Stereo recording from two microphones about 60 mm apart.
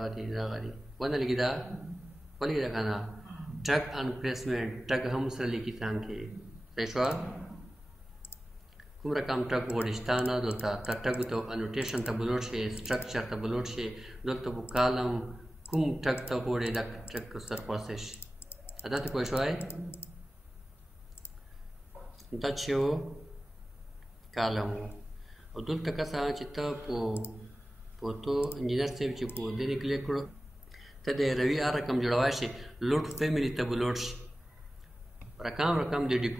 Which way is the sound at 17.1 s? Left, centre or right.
Centre.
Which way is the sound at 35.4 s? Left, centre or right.
Centre.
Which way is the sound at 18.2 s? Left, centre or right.
Left.